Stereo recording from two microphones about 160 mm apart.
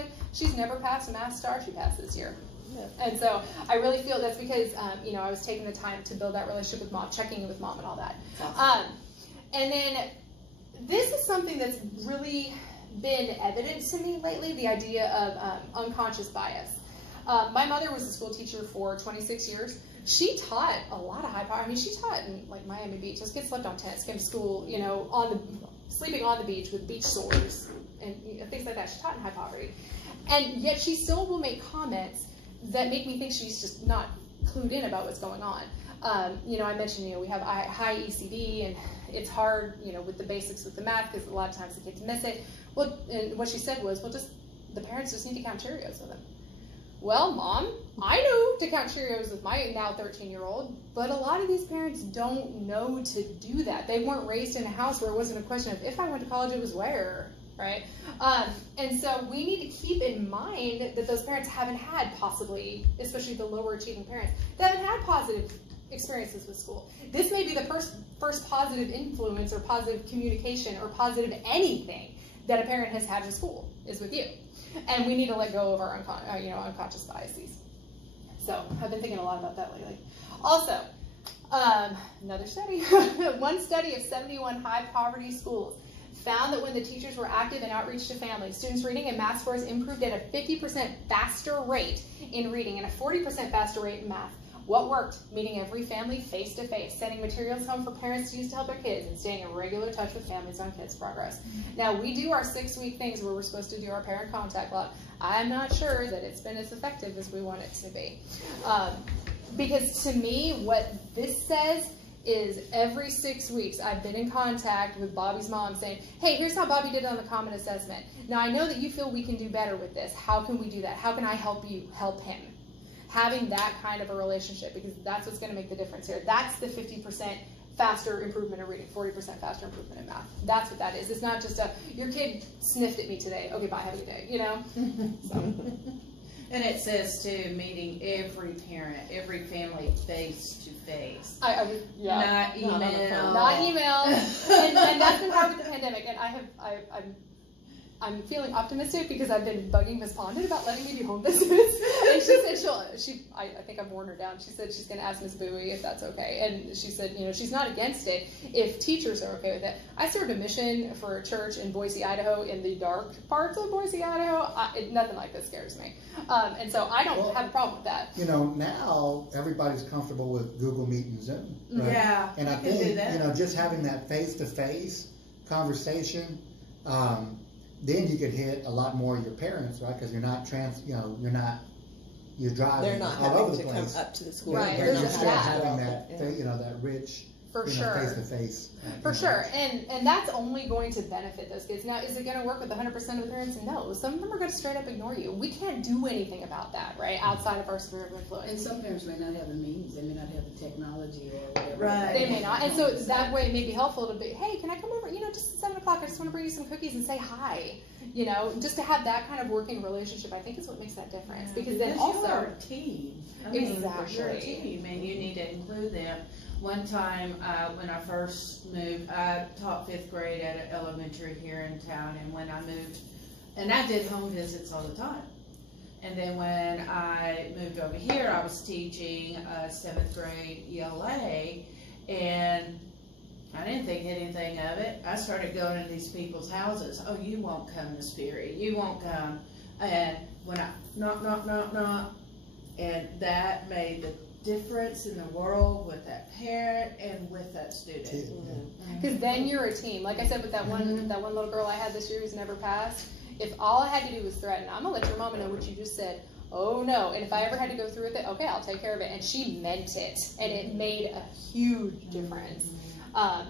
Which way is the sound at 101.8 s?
30° right (ahead or behind).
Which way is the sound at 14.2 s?
35° right (ahead or behind).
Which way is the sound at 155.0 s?
25° right (ahead or behind).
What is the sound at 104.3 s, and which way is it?
A woman's voice, 25° right (ahead or behind).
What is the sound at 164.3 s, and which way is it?
Speech, 15° right (ahead or behind).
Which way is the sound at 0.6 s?
20° right (ahead or behind).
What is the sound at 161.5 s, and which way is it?
Speech, 20° right (ahead or behind).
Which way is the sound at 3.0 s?
20° right (ahead or behind).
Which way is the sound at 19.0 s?
30° right (ahead or behind).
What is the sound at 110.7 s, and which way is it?
A woman's voice, 30° right (ahead or behind).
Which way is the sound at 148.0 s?
25° right (ahead or behind).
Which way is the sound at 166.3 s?
20° right (ahead or behind).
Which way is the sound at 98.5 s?
20° right (ahead or behind).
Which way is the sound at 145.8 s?
20° right (ahead or behind).